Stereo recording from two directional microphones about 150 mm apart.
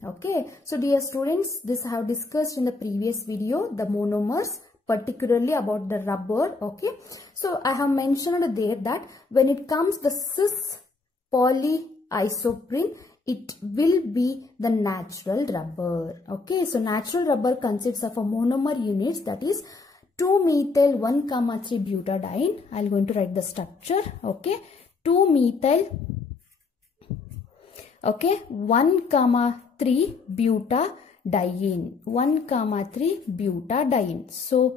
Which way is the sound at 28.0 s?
45° left (ahead or behind).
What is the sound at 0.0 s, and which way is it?
Speech, 20° left (ahead or behind).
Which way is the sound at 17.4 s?
25° left (ahead or behind).